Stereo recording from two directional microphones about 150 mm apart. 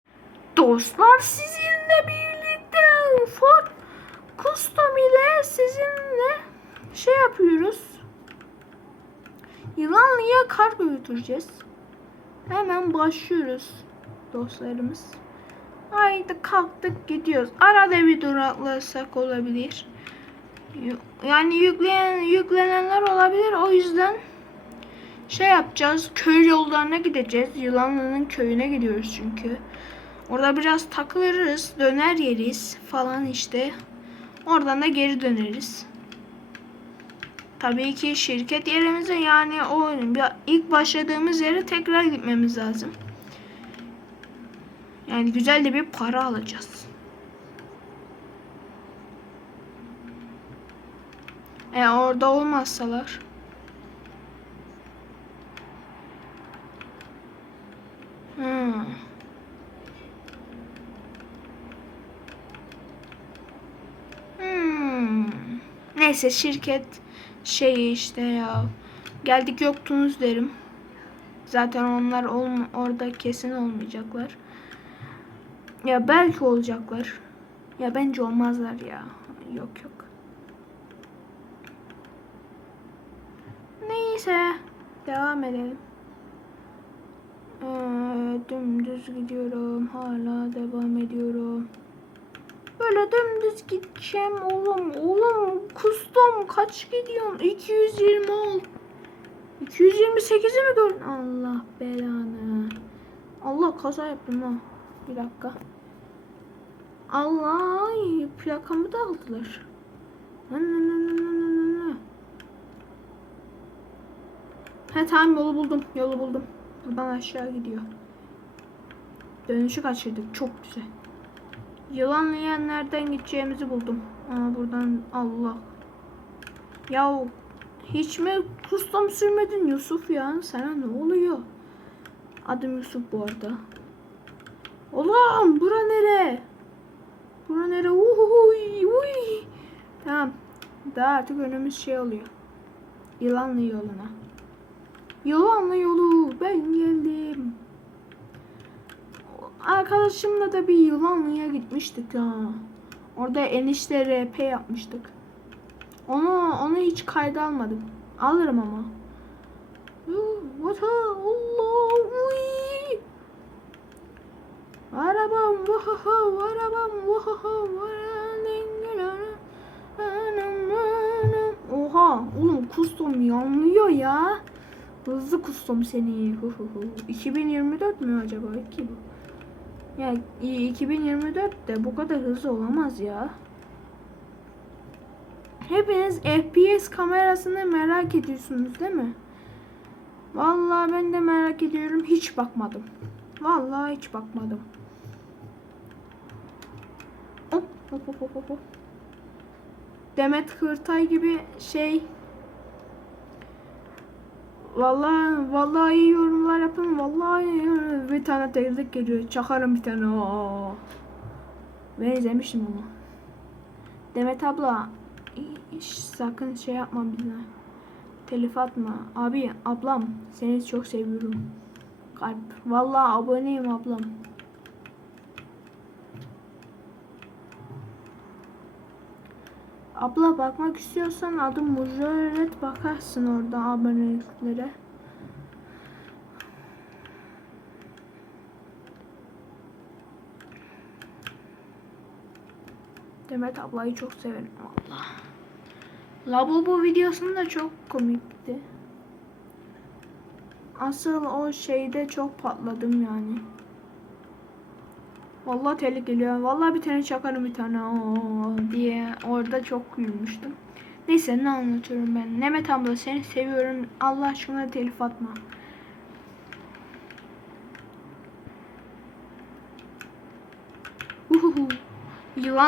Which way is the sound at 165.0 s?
10° right (ahead or behind).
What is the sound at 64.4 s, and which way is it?
Cat, centre (ahead or behind).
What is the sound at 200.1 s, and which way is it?
A woman's voice, 5° right (ahead or behind).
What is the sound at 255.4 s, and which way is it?
A woman's voice, 5° right (ahead or behind).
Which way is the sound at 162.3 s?
5° right (ahead or behind).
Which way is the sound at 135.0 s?
5° right (ahead or behind).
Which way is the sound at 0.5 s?
10° right (ahead or behind).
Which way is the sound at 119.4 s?
10° right (ahead or behind).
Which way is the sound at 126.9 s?
Centre (ahead or behind).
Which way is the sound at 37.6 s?
Centre (ahead or behind).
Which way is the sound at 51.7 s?
Centre (ahead or behind).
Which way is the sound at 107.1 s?
5° right (ahead or behind).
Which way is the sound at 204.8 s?
5° right (ahead or behind).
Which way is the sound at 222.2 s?
15° right (ahead or behind).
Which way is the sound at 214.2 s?
15° right (ahead or behind).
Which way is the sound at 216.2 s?
15° right (ahead or behind).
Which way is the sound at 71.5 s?
Centre (ahead or behind).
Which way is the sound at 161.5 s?
10° right (ahead or behind).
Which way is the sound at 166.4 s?
5° right (ahead or behind).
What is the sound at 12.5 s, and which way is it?
A child's voice, 10° right (ahead or behind).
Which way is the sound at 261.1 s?
10° right (ahead or behind).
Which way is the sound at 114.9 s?
10° right (ahead or behind).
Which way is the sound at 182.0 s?
10° right (ahead or behind).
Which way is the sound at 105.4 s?
15° right (ahead or behind).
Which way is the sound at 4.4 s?
10° right (ahead or behind).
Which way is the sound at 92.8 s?
Centre (ahead or behind).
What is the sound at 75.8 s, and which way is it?
Speech, centre (ahead or behind).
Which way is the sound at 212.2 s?
10° right (ahead or behind).